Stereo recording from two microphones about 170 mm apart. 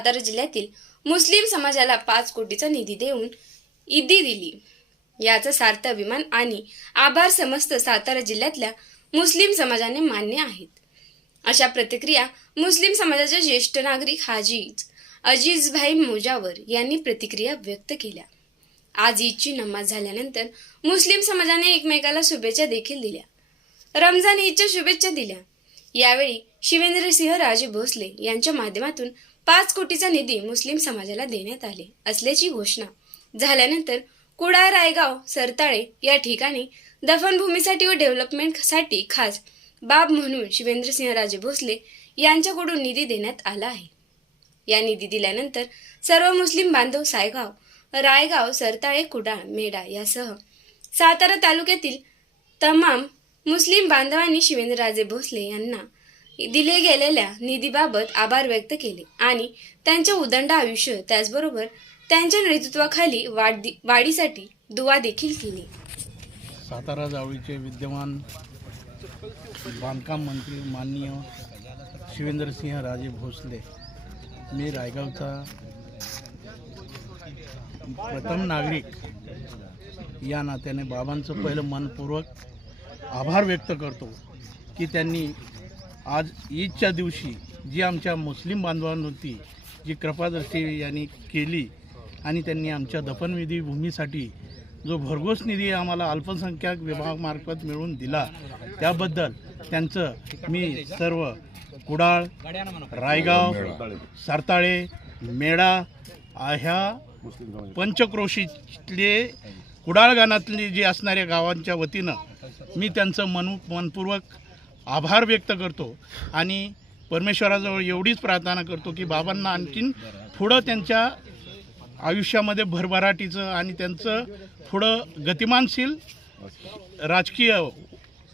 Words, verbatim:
सातारा जिल्ह्यातील मुस्लिम समाजाला पाच कोटीचा निधी देऊन ईदी दिली, याचा सार्थ अभिमान आणि आभार समस्त सातारा जिल्ह्यातल्या मुस्लिम समाजाने मान्य आहेत. अशा प्रतिक्रिया मुस्लिम समाजाचे ज्येष्ठ नागरिक हाजी अजीजभाई मोजावर यांनी प्रतिक्रिया व्यक्त केल्या. आज ईदची नमाज झाल्यानंतर मुस्लिम समाजाने एकमेकाला शुभेच्छा देखील दिल्या. रमजान ईदच्या शुभेच्छा दिल्या. यावेळी शिवेंद्रसिंह राजे भोसले यांच्या माध्यमातून पाच कोटीचा निधी मुस्लिम समाजाला देण्यात आले असल्याची घोषणा झाल्यानंतर कुडाळ, रायगाव, सरताळे या ठिकाणी दफनभूमीसाठी व डेव्हलपमेंटसाठी खास बाब म्हणून शिवेंद्रसिंह राजे भोसले यांच्याकडून निधी देण्यात आला आहे. या निधी दिल्यानंतर सर्व मुस्लिम बांधव सायगाव, रायगाव, सरताळे, कुडाळ, मेढा यासह सातारा तालुक्यातील तमाम मुस्लिम बांधवांनी शिवेंद्रराजे भोसले यांना दिले गेलेल्या निधीबाबत आभार व्यक्त केले आणि त्यांच्या उदंड आयुष्य त्याचबरोबर त्यांच्या नेतृत्वाखाली वाढ वाढीसाठी दुआ देखील केली. सातारा जावळीचे विद्यमान बांधकाम मंत्री माननीय शिवेंद्रसिंह राजे भोसले, मी रायगावचा प्रथम नागरिक या नात्याने बाबांचं पहिलं मनपूर्वक आभार व्यक्त करतो की त्यांनी आज ईदच्या दिवशी जी आमच्या मुस्लिम बांधवांवरती जी कृपादृष्टी यांनी केली आणि त्यांनी आमच्या दफनविधी भूमीसाठी जो भरघोस निधी आम्हाला अल्पसंख्याक विभागामार्फत मिळवून दिला, त्याबद्दल त्यांचं मी सर्व कुडाळ, रायगाव, सरताळे, मेढा ह्या पंचक्रोशीतले कुडाळ गावातले जे असणाऱ्या गावांच्या वतीनं मी त्यांचं मनु मनपूर्वक आभार व्यक्त करतो आणि परमेश्वराजवळ एवढीच प्रार्थना करतो की बाबांना आणखीन पुढं त्यांच्या आयुष्यामध्ये भरभराटीचं आणि त्यांचं पुढं गतिमानशील राजकीय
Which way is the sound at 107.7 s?
5° left (ahead or behind).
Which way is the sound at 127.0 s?
5° left (ahead or behind).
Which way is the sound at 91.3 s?
55° left (ahead or behind).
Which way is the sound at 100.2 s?
55° left (ahead or behind).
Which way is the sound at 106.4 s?
10° left (ahead or behind).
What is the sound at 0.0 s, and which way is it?
A woman's voice, 5° right (ahead or behind).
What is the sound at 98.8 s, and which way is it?
A man's voice, 10° left (ahead or behind).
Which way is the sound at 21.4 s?
5° right (ahead or behind).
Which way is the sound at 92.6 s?
10° left (ahead or behind).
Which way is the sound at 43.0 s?
10° right (ahead or behind).